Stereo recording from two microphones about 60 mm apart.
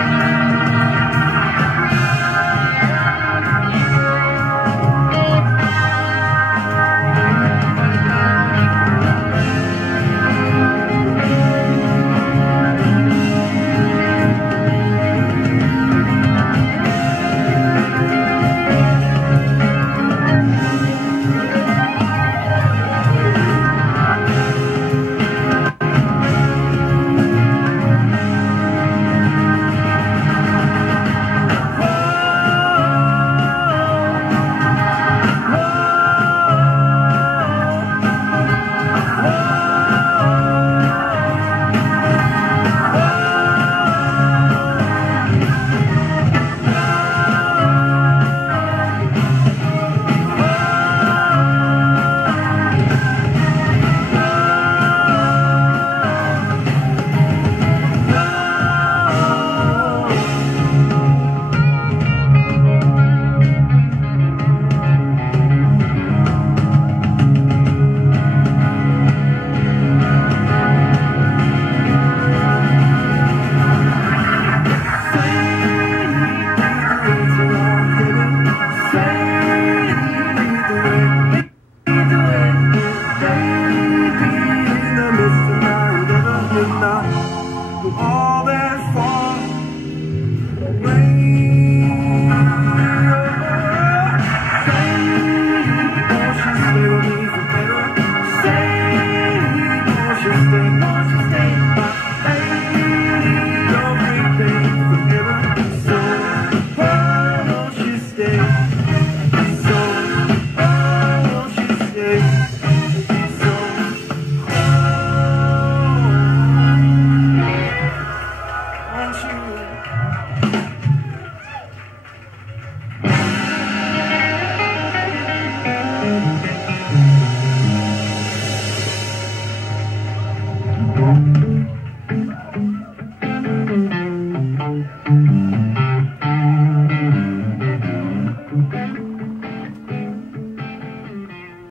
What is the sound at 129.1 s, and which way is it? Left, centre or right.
Music, right.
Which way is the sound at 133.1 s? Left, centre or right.
Left.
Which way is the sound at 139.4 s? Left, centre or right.
Left.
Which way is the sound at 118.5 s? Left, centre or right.
Left.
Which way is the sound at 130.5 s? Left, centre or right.
Left.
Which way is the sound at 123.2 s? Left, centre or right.
Left.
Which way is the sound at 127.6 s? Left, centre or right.
Left.